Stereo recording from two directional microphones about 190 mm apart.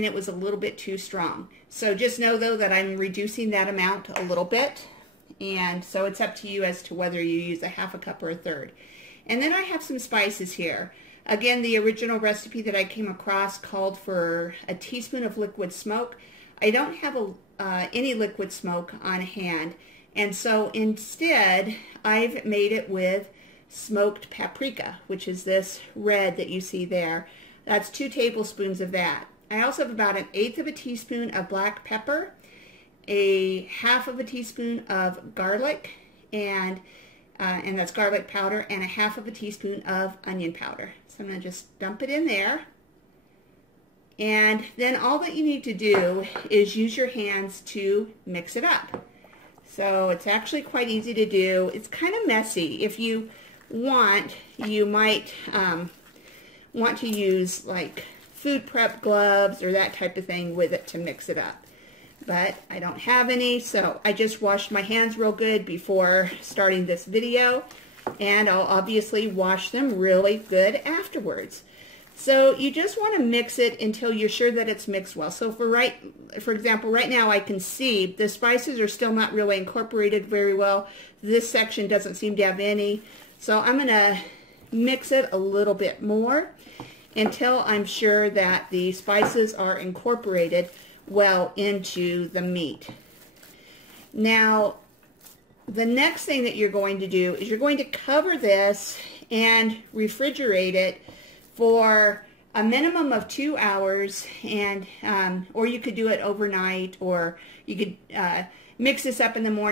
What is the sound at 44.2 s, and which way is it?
Speech, 45° left (ahead or behind).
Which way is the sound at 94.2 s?
35° left (ahead or behind).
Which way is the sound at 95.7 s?
35° left (ahead or behind).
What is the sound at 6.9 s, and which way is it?
A woman's voice, 45° left (ahead or behind).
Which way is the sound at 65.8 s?
35° left (ahead or behind).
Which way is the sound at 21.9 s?
45° left (ahead or behind).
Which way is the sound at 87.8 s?
35° left (ahead or behind).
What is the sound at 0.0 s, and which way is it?
A woman's voice, 40° left (ahead or behind).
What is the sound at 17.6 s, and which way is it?
A woman's voice, 45° left (ahead or behind).